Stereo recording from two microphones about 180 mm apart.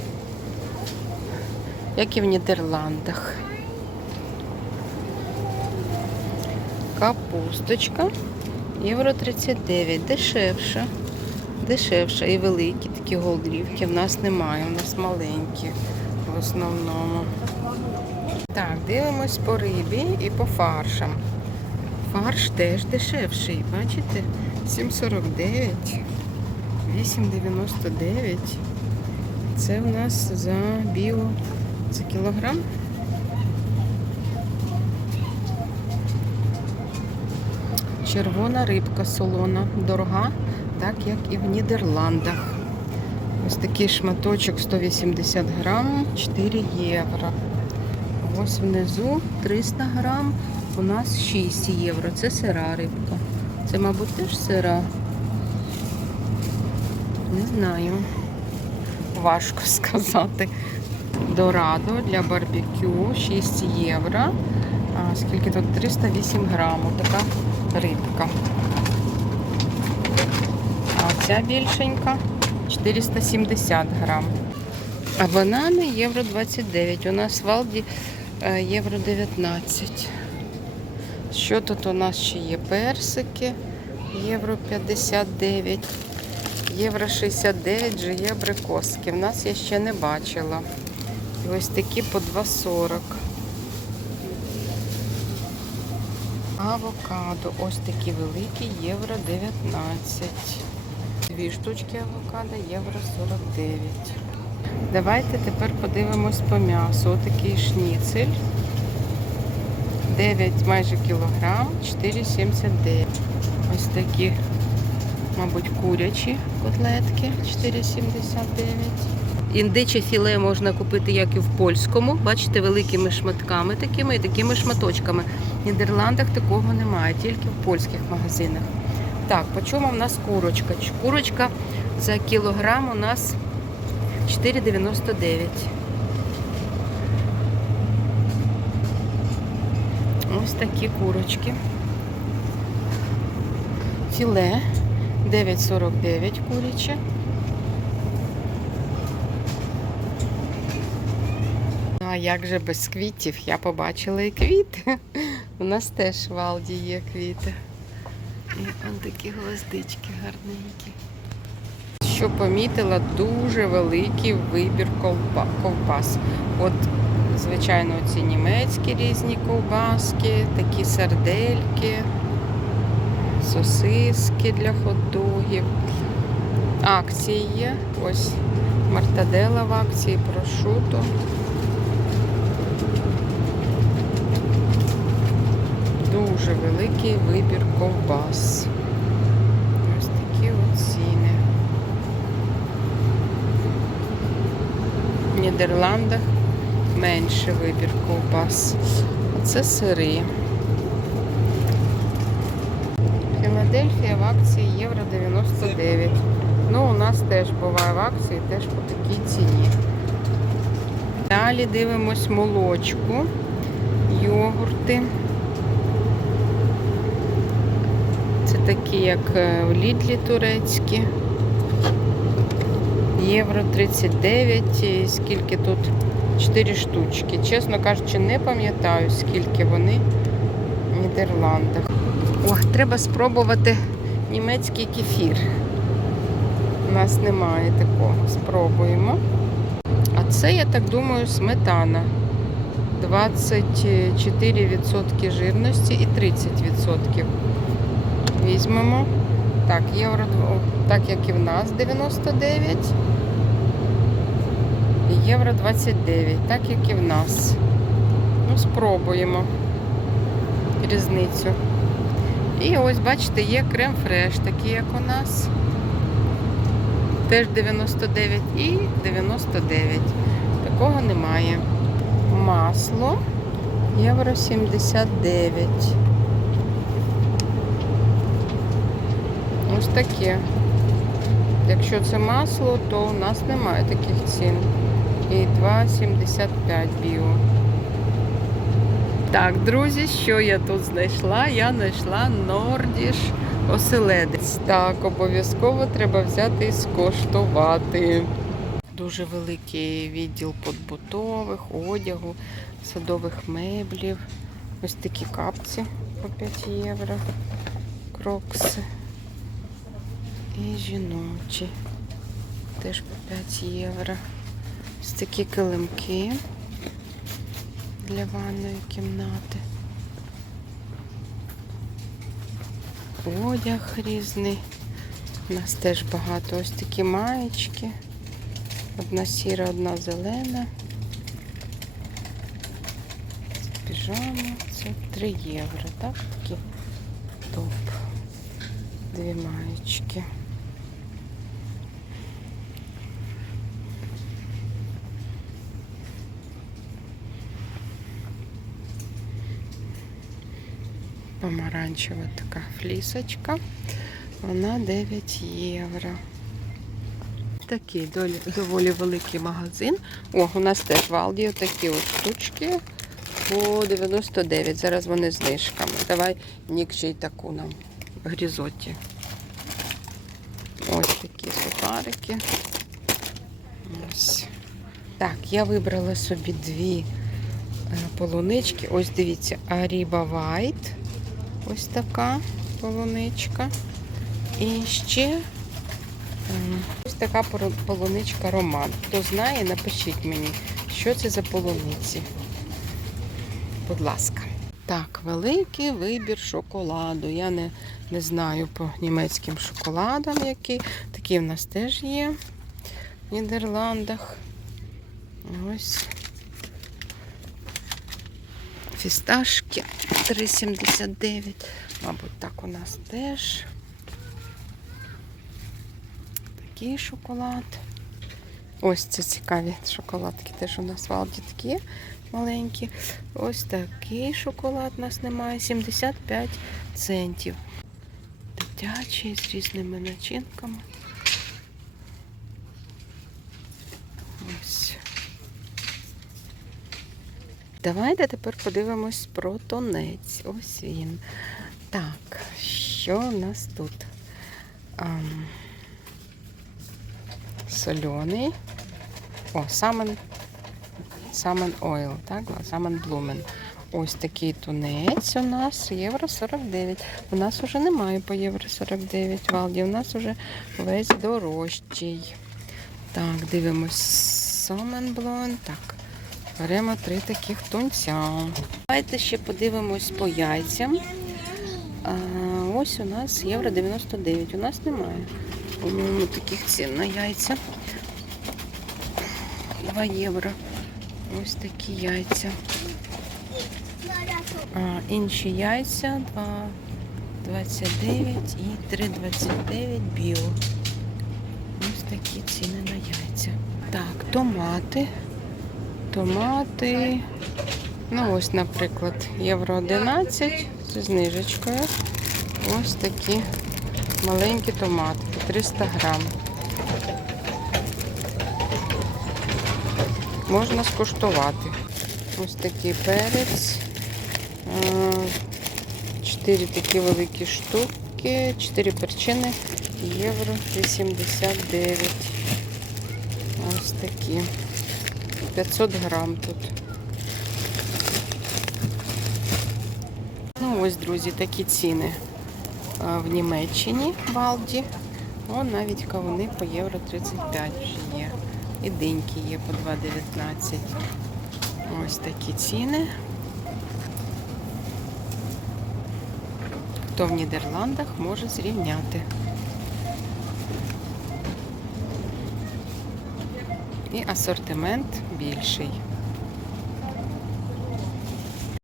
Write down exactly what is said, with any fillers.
як і в Нідерландах. Капусточка. Євро тридцять дев'ять. Дешевше. Дешевше. І великі такі голдрівки в нас немає. У нас маленькі в основному. Так, дивимось по рибі і по фаршам. Фарш теж дешевший, бачите? сім сорок дев'ять, вісім дев'яносто дев'ять. Це у нас за біо, за кілограм. Червона рибка солона, дорога, так як і в Нідерландах. Ось такий шматочок сто вісімдесят грам, чотири євро. Ось внизу триста грам, у нас шість євро. Це сира рибка. Це, мабуть, теж сира. Не знаю. Важко сказати. Дорадо для барбекю шість євро. А скільки тут? триста вісім грам. Така рибка. А ця більшенька чотириста сімдесят грам. А банани євро двадцять дев'ять. У нас в Алді євро дев'ятнадцять. Що тут у нас ще є? Персики. Євро п'ятдесят дев'ять. Євро шістдесят дев'ять вже є абрикоски. В нас я ще не бачила. І ось такі по два сорок. Авокадо. Ось такі великі. Євро дев'ятнадцять. Дві штучки авокадо. Євро сорок дев'ять. Давайте тепер подивимось по м'ясу. Отакий шніцель. дев'ять майже кілограм, чотири сімдесят дев'ять. Ось такі, мабуть, курячі котлетки, чотири сімдесят дев'ять. Індиче філе можна купити, як і в польському. Бачите, великими шматками такими і такими шматочками. В Нідерландах такого немає, тільки в польських магазинах. Так, по чому в нас курочка? Курочка за кілограм у нас чотири дев'яносто дев'ять. Ось такі курочки. Філе дев'ять сорок дев'ять куряче. Ну, а як же без квітів? Я побачила і квіти. У нас теж в Алді є квіти. І ось такі гвоздички гарненькі. Що помітила, дуже великий вибір ковбас. От, звичайно, ці німецькі різні ковбаски, такі сардельки, сосиски для хот-догів. Акції є. Ось мартаделла в акції, прошуто. Дуже великий вибір ковбас. Ось такі от ціни. В Нідерландах менше вибір ковбас. А це сири. Філадельфія в акції євро дев'яносто дев'ять. Ну, у нас теж буває в акції, теж по такій ціні. Далі дивимось молочку, йогурти. Це такі, як в Лідлі турецькі. Євро тридцять дев'ять. І скільки тут? чотири штучки. Чесно кажучи, не пам'ятаю, скільки вони в Нідерландах. О, треба спробувати німецький кефір. У нас немає такого. Спробуємо. А це, я так думаю, сметана. двадцять чотири відсотки жирності і тридцять відсотків. Візьмемо. Так, євро, так як і в нас, дев'яносто дев'ять. Євро двадцять дев'ять, так як і в нас. Ну, спробуємо різницю. І ось, бачите, є крем-фреш, такий, як у нас. Теж дев'яносто дев'ять і дев'яносто дев'ять. Такого немає. Масло євро сімдесят дев'ять. Ось таке. Якщо це масло, то у нас немає таких цін. І два сімдесят п'ять біо. Так, друзі, що я тут знайшла? Я знайшла Нордіш оселедець. Так, обов'язково треба взяти і скоштувати. Дуже Дуже великий відділ побутових, одягу, садових меблів. Ось такі капці по п'ять євро, крокси і жіночі теж по п'ять євро. Ось такі килимки для ванної кімнати. Одяг різний. У нас теж багато. Ось такі маєчки. Одна сіра, одна зелена. Це піжама. Це три євро, так? Такі топ. Дві маєчки. Помаранчева така флісочка. Вона дев'ять євро. Такий доволі, доволі великий магазин. О, у нас теж в Алді такі от штучки по дев'яносто дев'ять. Зараз вони знижками. Давай, Нік, ще й таку нам в грізоті. Ось такі сухарики. Ось. Так, я вибрала собі дві полунички. Ось дивіться, Аріба Вайт. Ось така полуничка. І ще ось така полуничка Роман. Хто знає, напишіть мені, що це за полуниці. Будь ласка. Так, великий вибір шоколаду. Я не, не знаю по німецьким шоколадам, які. Такі в нас теж є в Нідерландах. Ось. Фісташки три сімдесят дев'ять. Мабуть, так у нас теж. Такий шоколад. Ось це цікаві шоколадки. Теж у нас в Алді такі маленькі. Ось такий шоколад у нас немає. сімдесят п'ять центів. Дитячий з різними начинками. Ось. Давайте тепер подивимось про тонець. Ось він. Так, що у нас тут? Ам, соляний. О, Salmon, Salmon Oil, так? Salmon Blumen. Ось такий тунець у нас, євро сорок дев'ять. У нас вже немає по євро сорок дев'ять в Алді. У нас вже весь дорожчий. Так, дивимось. Salmon Blumen. Так. Беремо три таких тунця. Давайте ще подивимось по яйцям. А, ось у нас євро дев'яносто дев'ять. У нас немає, по-моєму, таких цін на яйця. два євро. Ось такі яйця. А, інші яйця два двадцять дев'ять і три двадцять дев'ять біо. Ось такі ціни на яйця. Так, томати. Томати, ну ось, наприклад, євро одинадцять зі знижечкою. Ось такі маленькі томатики, триста грам. Можна скуштувати. Ось такий перець. Чотири такі великі штуки, чотири перчини, євро вісімдесят дев'ять. Ось такі. п'ятсот грам тут. Ну ось, друзі, такі ціни в Німеччині, в Алді. О, навіть кавуни по євро тридцять п'ять вже є. І диньки є по два дев'ятнадцять. Ось такі ціни. Хто в Нідерландах може зрівняти. І асортимент більший.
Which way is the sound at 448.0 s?
10° right (ahead or behind).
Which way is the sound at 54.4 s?
15° left (ahead or behind).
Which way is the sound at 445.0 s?
5° left (ahead or behind).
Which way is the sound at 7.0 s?
5° left (ahead or behind).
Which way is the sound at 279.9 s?
5° left (ahead or behind).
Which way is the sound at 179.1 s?
10° left (ahead or behind).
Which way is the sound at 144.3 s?
10° left (ahead or behind).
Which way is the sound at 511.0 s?
10° left (ahead or behind).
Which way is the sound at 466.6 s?
Centre (ahead or behind).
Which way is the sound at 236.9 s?
10° left (ahead or behind).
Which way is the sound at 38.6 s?
15° left (ahead or behind).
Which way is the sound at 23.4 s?
5° left (ahead or behind).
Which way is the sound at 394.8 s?
25° left (ahead or behind).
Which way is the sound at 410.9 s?
10° left (ahead or behind).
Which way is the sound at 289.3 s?
5° left (ahead or behind).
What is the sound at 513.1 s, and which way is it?
Speech, 15° left (ahead or behind).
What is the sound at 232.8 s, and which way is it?
Speech, 15° left (ahead or behind).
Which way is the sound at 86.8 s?
5° left (ahead or behind).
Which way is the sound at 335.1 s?
5° left (ahead or behind).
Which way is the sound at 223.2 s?
5° left (ahead or behind).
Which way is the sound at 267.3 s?
10° left (ahead or behind).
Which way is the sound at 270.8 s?
5° left (ahead or behind).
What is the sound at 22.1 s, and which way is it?
Speech, 10° left (ahead or behind).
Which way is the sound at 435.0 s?
60° left (ahead or behind).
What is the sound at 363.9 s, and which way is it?
Speech, 10° left (ahead or behind).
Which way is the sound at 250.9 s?
Centre (ahead or behind).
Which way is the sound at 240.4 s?
Centre (ahead or behind).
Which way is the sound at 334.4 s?
55° left (ahead or behind).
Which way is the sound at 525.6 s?
15° left (ahead or behind).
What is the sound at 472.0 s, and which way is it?
Speech, 5° left (ahead or behind).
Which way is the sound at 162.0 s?
Centre (ahead or behind).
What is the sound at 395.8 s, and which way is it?
Speech, 30° left (ahead or behind).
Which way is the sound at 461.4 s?
10° right (ahead or behind).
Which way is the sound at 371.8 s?
10° left (ahead or behind).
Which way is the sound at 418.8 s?
15° left (ahead or behind).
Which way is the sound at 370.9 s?
15° left (ahead or behind).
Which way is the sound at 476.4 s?
15° left (ahead or behind).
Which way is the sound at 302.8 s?
10° left (ahead or behind).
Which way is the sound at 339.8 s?
10° left (ahead or behind).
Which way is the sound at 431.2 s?
55° left (ahead or behind).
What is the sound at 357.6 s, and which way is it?
Speech, 15° left (ahead or behind).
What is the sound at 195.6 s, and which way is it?
Speech, 10° left (ahead or behind).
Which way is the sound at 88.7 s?
10° right (ahead or behind).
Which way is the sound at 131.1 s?
5° left (ahead or behind).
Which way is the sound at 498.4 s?
15° left (ahead or behind).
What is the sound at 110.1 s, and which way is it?
Speech, centre (ahead or behind).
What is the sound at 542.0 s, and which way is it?
Speech, 10° left (ahead or behind).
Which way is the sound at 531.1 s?
10° left (ahead or behind).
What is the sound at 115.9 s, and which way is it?
Speech, 10° left (ahead or behind).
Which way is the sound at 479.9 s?
15° left (ahead or behind).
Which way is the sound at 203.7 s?
5° left (ahead or behind).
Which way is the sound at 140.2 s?
10° left (ahead or behind).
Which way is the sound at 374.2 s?
5° left (ahead or behind).